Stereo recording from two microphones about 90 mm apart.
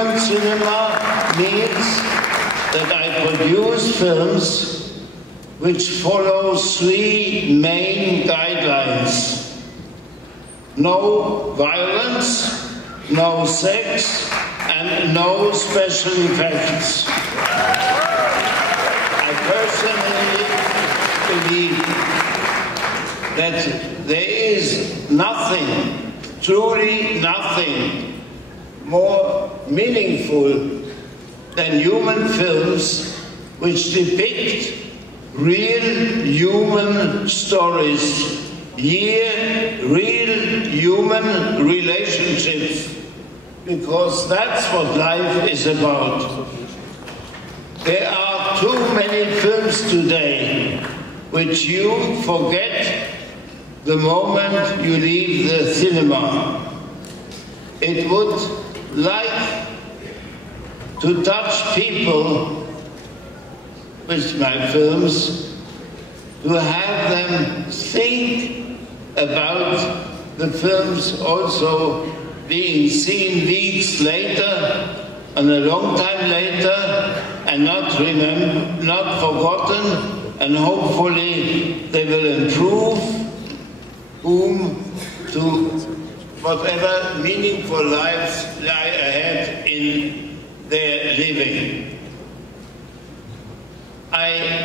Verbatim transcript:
Cinema means that I produce films which follow three main guidelines. No violence, no sex, and no special effects. I personally believe that there is nothing, truly nothing, more meaningful than human films which depict real human stories, yeah, real human relationships, because that's what life is about. There are too many films today which you forget the moment you leave the cinema. It would like to touch people with my films, to have them think about the films also being seen weeks later and a long time later and not remember, not forgotten, and hopefully they will improve whom to whatever meaningful lives lie ahead in their living. I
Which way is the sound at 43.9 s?
35° right (ahead or behind).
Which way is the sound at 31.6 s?
35° right (ahead or behind).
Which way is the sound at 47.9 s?
35° right (ahead or behind).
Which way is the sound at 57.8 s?
35° right (ahead or behind).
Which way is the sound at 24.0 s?
35° right (ahead or behind).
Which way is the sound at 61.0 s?
35° right (ahead or behind).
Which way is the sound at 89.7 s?
35° right (ahead or behind).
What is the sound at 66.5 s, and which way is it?
A man's voice, 35° right (ahead or behind).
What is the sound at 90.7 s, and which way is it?
Speech, 35° right (ahead or behind).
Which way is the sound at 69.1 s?
35° right (ahead or behind).